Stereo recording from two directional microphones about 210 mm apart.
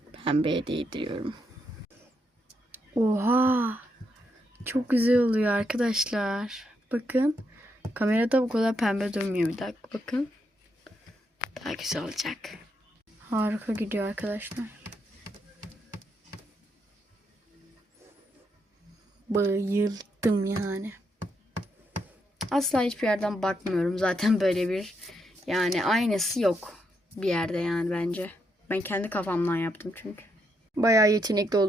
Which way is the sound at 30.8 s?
15° right (ahead or behind).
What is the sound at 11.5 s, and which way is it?
Speech, centre (ahead or behind).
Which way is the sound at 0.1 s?
25° right (ahead or behind).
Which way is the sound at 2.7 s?
10° right (ahead or behind).